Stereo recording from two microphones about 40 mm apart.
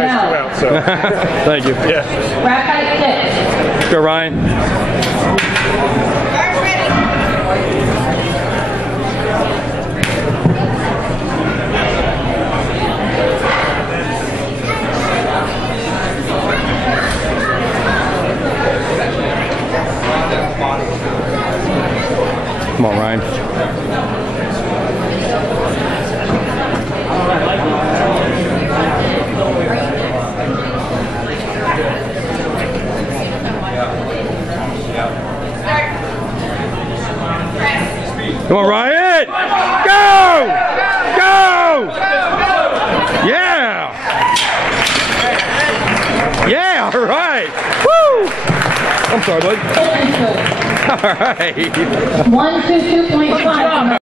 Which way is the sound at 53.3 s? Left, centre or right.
Centre.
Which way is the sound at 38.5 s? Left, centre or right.
Right.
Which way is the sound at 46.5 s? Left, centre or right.
Right.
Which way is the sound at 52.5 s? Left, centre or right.
Right.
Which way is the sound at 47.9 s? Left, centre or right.
Right.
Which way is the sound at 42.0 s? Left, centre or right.
Centre.